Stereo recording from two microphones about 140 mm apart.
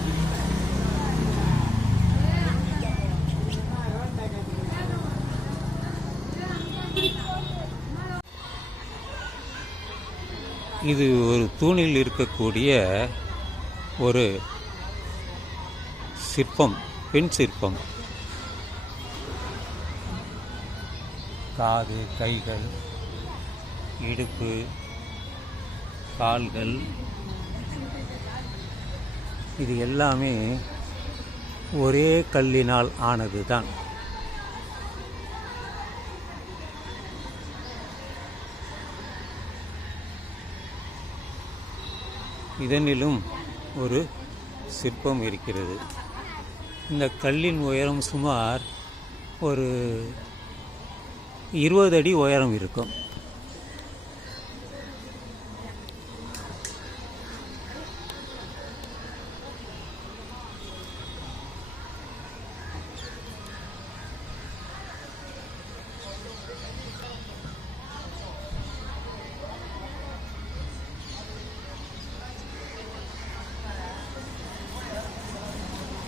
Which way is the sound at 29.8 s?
20° right (ahead or behind).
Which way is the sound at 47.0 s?
Centre (ahead or behind).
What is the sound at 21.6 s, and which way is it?
Speech, 25° right (ahead or behind).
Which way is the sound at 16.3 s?
Centre (ahead or behind).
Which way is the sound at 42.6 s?
10° right (ahead or behind).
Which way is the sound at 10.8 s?
Centre (ahead or behind).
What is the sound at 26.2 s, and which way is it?
Speech, 10° right (ahead or behind).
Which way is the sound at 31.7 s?
20° right (ahead or behind).